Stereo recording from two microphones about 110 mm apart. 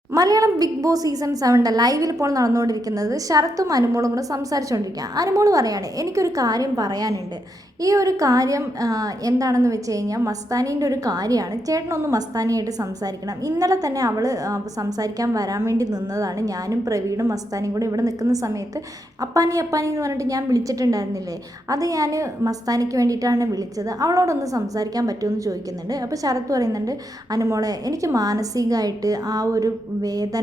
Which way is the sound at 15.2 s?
30° right (ahead or behind).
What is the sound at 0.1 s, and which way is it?
A woman's voice, 35° right (ahead or behind).